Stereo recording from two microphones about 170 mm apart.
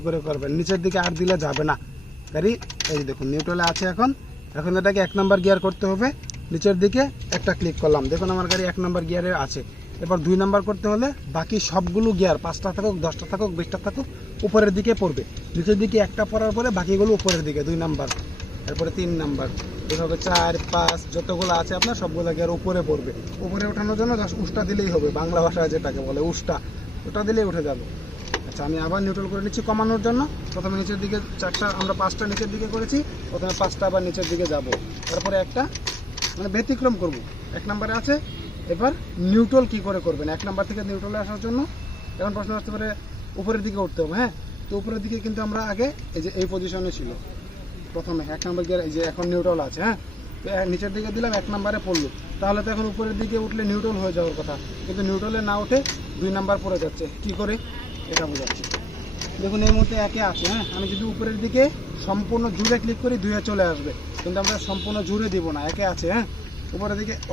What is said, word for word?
করে করবেন, নিচের দিকে আর দিলে যাবে না গাড়ি। এই যে দেখুন নিউট্রালে আছে এখন। এখন এটাকে এক নাম্বার গিয়ার করতে হবে, নিচের দিকে একটা ক্লিক করলাম, দেখুন আমার গাড়ি এক নাম্বার গিয়ারে আছে। এবার দুই নাম্বার করতে হলে বাকি সবগুলো গিয়ার পাঁচটা থাকুক, দশটা থাকুক, বিশটা থাকুক, উপরের দিকে পড়বে। নিচের দিকে একটা পড়ার পরে বাকিগুলো উপরের দিকে, দুই নাম্বার, তারপরে তিন নাম্বার, এভাবে চার পাঁচ যতগুলো আছে আপনার সবগুলো গিয়ার উপরে পড়বে। উপরে ওঠানোর জন্য জাস্ট উষ্টা দিলেই হবে, বাংলা ভাষায় যেটাকে বলে উষ্টা, ওটা দিলেই উঠে যাবে। আচ্ছা আমি আবার নিউট্রাল করে নিচ্ছি কমানোর জন্য। প্রথমে নিচের দিকে চারটা, আমরা পাঁচটা নিচের দিকে করেছি, প্রথমে পাঁচটা আবার নিচের দিকে যাব, তারপরে একটা মানে ব্যতিক্রম করব। এক নম্বরে আছে, এবার নিউট্রাল কি করে করবেন এক নাম্বার থেকে নিউট্রালে আসার জন্য। এখন প্রশ্ন আসতে পারে উপরের দিকে উঠতে হবে, হ্যাঁ তো উপরের দিকে কিন্তু আমরা আগে এই যে এই পজিশনে ছিল প্রথমে এক নাম্বার গিয়ার, এই যে এখন নিউট্রাল আছে, হ্যাঁ তো নিচের দিকে দিলাম, এক নাম্বারে পড়লো, তাহলে তো এখন উপরের দিকে উঠলে নিউট্রাল হয়ে যাওয়ার কথা, কিন্তু নিউট্রালে না উঠে দুই নাম্বার পড়ে যাচ্ছে। কি করে এটা বোঝাচ্ছি, দেখুন এই মুহূর্তে একে আছে, হ্যাঁ আমি যদি উপরের দিকে সম্পূর্ণ জুড়ে ক্লিক করি দুইয়ে চলে আসবে, কিন্তু আমরা সম্পূর্ণ জুড়ে দিব না, একে আছে, হ্যাঁ উপরের দিকে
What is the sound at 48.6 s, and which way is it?
Speech, 30° left (ahead or behind).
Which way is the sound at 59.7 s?
20° left (ahead or behind).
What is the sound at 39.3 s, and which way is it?
Speech, 20° left (ahead or behind).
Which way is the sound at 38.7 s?
30° left (ahead or behind).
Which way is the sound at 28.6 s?
35° left (ahead or behind).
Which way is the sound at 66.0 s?
35° left (ahead or behind).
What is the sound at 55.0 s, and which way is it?
Speech, 30° left (ahead or behind).